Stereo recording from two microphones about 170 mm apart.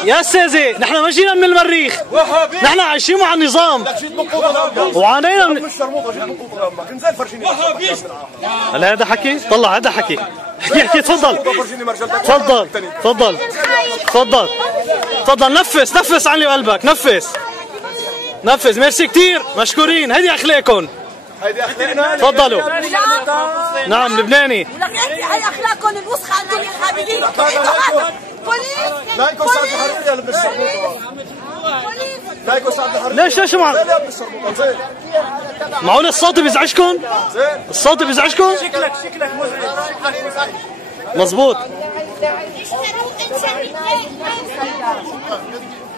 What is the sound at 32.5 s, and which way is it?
Speech, 20° right (ahead or behind).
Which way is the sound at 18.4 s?
Centre (ahead or behind).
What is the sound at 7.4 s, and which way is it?
A man's voice, 40° right (ahead or behind).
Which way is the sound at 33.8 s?
20° right (ahead or behind).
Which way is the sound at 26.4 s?
15° right (ahead or behind).